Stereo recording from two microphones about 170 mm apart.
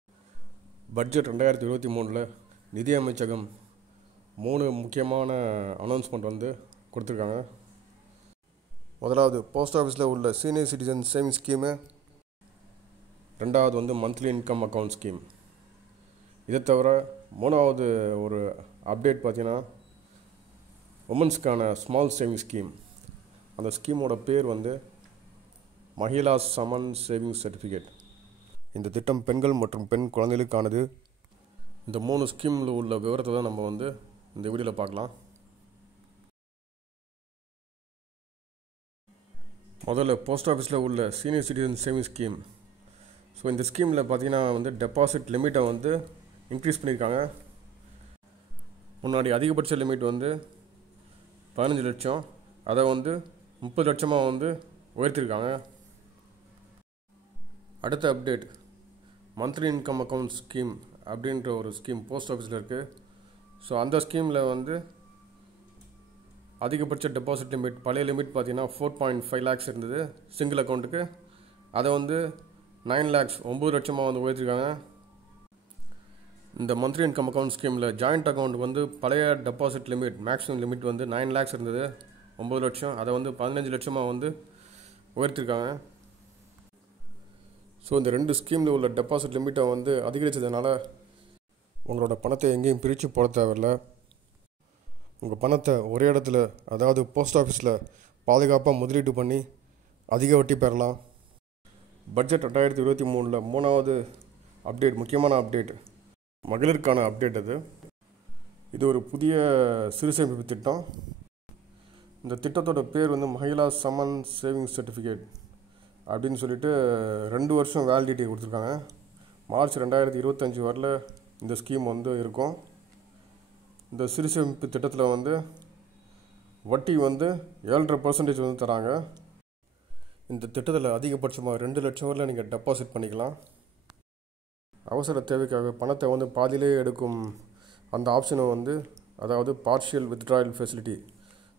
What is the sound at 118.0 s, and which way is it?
Speech, 30° right (ahead or behind).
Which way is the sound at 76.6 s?
25° right (ahead or behind).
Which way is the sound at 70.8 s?
35° right (ahead or behind).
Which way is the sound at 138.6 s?
25° right (ahead or behind).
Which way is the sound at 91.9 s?
40° right (ahead or behind).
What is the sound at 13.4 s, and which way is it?
Speech, 45° right (ahead or behind).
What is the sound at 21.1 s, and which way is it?
Speech, 40° right (ahead or behind).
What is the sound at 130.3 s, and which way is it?
Speech, 35° right (ahead or behind).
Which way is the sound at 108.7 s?
30° right (ahead or behind).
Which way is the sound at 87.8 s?
35° right (ahead or behind).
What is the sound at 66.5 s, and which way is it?
A man's voice, 35° right (ahead or behind).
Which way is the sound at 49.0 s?
30° right (ahead or behind).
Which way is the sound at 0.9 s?
40° right (ahead or behind).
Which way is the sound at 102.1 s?
35° right (ahead or behind).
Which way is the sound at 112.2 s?
30° right (ahead or behind).